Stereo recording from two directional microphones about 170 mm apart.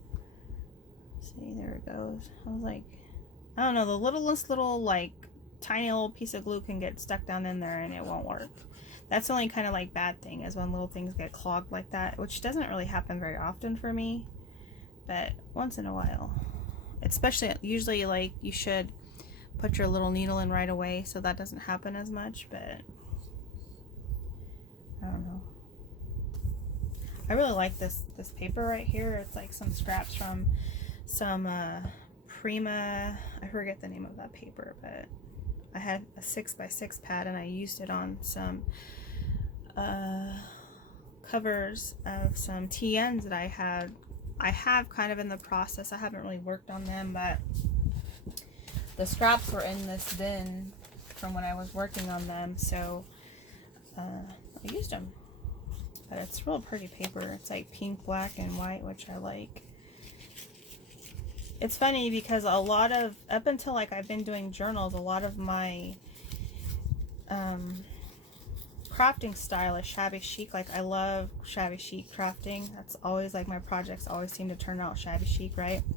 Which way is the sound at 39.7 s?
55° left (ahead or behind).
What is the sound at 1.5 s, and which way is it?
A woman's voice, 45° left (ahead or behind).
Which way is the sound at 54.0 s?
40° left (ahead or behind).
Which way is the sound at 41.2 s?
55° left (ahead or behind).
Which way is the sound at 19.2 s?
60° left (ahead or behind).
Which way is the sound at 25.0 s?
40° left (ahead or behind).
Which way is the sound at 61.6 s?
40° left (ahead or behind).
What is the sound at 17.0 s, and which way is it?
Speech, 55° left (ahead or behind).